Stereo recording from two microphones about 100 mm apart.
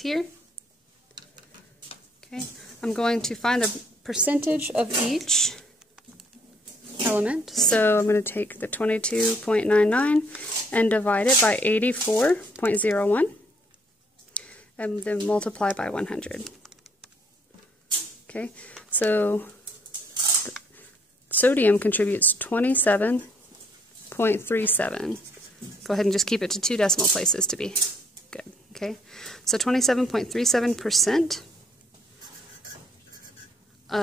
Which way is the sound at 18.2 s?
10° left (ahead or behind).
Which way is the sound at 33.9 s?
Centre (ahead or behind).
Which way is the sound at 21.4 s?
20° left (ahead or behind).